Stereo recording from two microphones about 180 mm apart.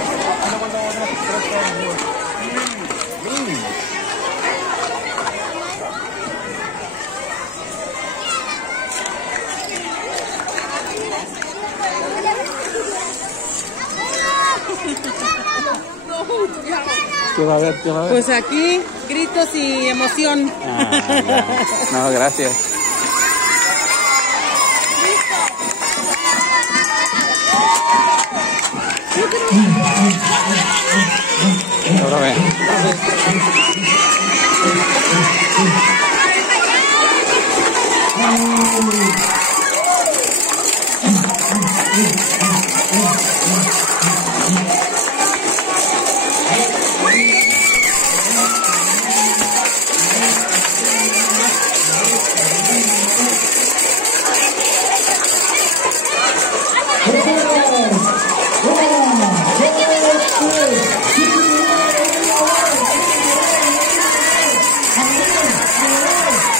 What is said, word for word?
¿Qué va a haber? ¿Qué va a haber? Pues aquí, gritos y emoción. Ah, no, gracias. Ahora ve.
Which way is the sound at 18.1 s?
65° left (ahead or behind).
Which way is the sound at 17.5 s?
40° left (ahead or behind).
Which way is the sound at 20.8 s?
40° left (ahead or behind).